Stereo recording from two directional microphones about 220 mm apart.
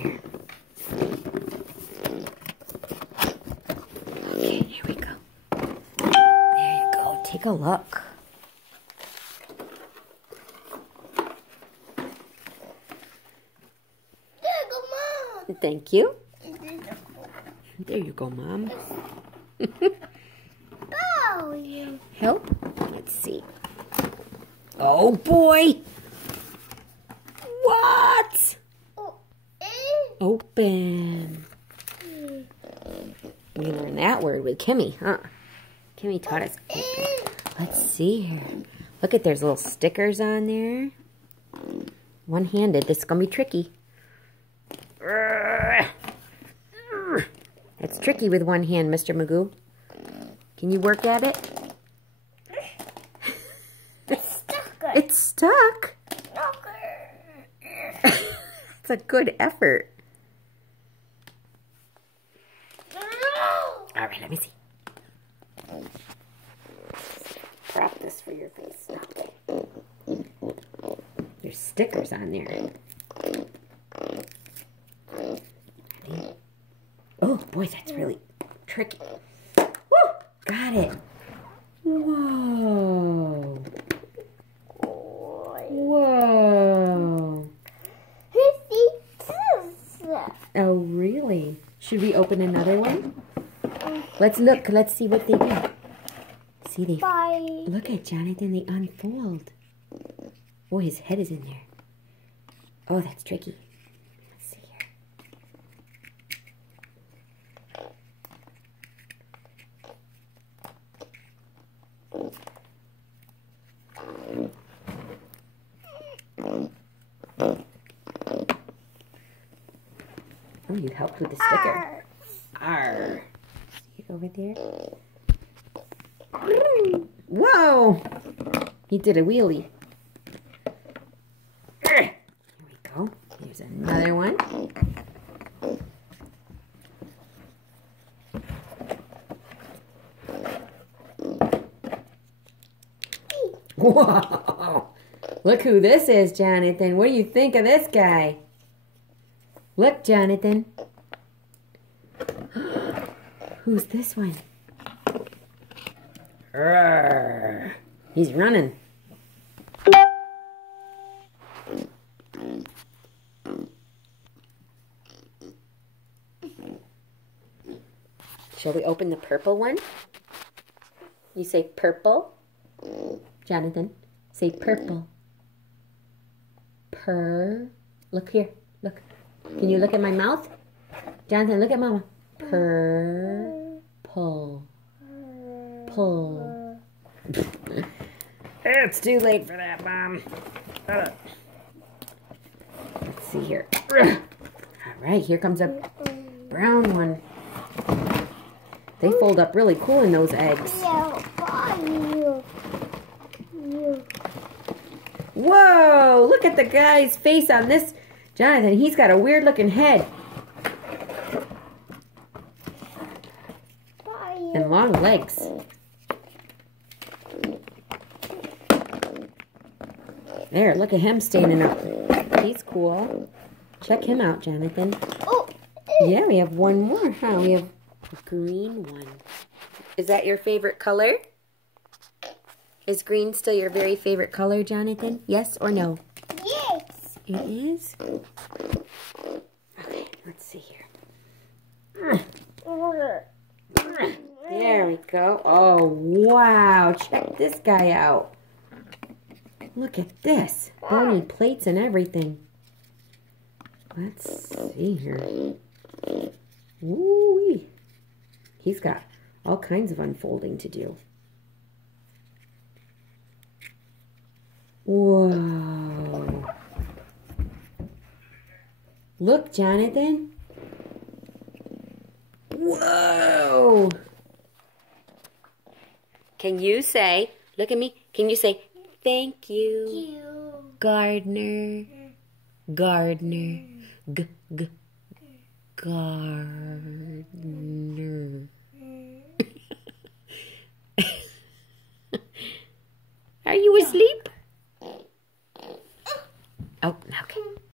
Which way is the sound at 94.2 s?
50° right (ahead or behind).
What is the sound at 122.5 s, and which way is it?
Speech, 55° right (ahead or behind).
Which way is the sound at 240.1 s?
55° right (ahead or behind).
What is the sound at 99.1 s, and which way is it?
Speech, 50° right (ahead or behind).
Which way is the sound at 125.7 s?
40° right (ahead or behind).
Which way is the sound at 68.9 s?
50° right (ahead or behind).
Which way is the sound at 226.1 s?
50° right (ahead or behind).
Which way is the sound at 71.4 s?
50° right (ahead or behind).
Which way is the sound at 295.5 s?
5° right (ahead or behind).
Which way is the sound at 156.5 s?
55° right (ahead or behind).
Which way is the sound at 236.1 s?
10° right (ahead or behind).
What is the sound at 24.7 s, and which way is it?
Speech, 30° right (ahead or behind).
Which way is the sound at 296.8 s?
20° right (ahead or behind).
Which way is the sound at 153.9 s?
50° right (ahead or behind).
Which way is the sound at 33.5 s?
Centre (ahead or behind).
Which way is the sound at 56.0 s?
Centre (ahead or behind).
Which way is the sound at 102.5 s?
45° right (ahead or behind).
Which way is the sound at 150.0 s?
50° right (ahead or behind).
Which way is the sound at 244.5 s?
50° right (ahead or behind).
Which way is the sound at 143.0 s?
50° right (ahead or behind).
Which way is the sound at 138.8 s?
5° right (ahead or behind).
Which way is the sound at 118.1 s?
20° right (ahead or behind).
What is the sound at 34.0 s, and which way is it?
Speech, 25° right (ahead or behind).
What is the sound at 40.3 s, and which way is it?
Speech, 15° right (ahead or behind).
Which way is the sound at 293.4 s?
25° right (ahead or behind).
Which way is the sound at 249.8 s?
50° right (ahead or behind).